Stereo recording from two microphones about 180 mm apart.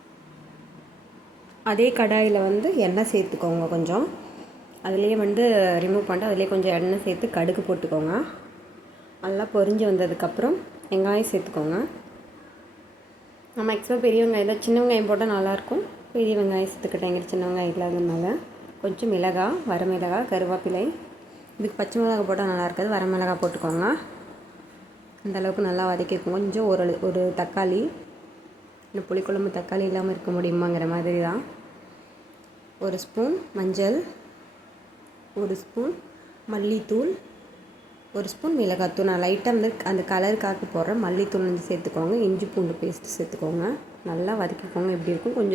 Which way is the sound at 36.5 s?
15° right (ahead or behind).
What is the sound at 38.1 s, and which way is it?
A woman's voice, 15° right (ahead or behind).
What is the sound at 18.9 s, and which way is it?
A woman's voice, 10° right (ahead or behind).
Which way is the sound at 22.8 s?
15° right (ahead or behind).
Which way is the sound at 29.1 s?
10° right (ahead or behind).